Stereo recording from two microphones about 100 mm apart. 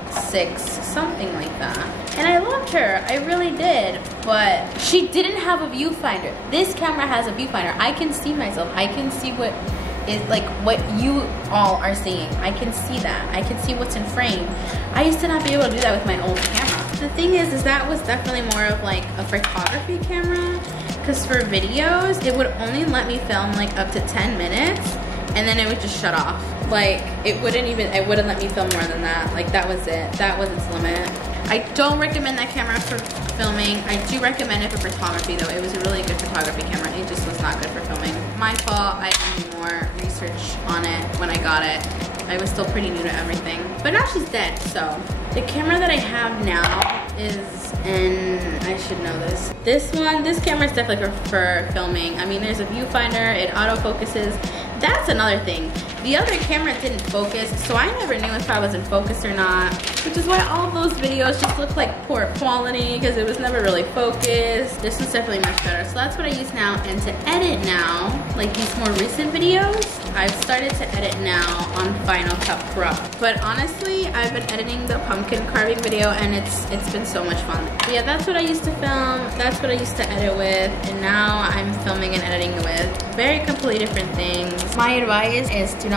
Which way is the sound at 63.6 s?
Centre (ahead or behind).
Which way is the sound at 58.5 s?
15° right (ahead or behind).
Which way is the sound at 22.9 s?
10° right (ahead or behind).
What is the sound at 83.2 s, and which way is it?
Speech, 5° right (ahead or behind).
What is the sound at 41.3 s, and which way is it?
Speech, 10° right (ahead or behind).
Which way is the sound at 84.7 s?
Centre (ahead or behind).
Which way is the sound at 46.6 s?
15° left (ahead or behind).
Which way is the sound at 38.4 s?
10° right (ahead or behind).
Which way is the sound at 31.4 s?
10° right (ahead or behind).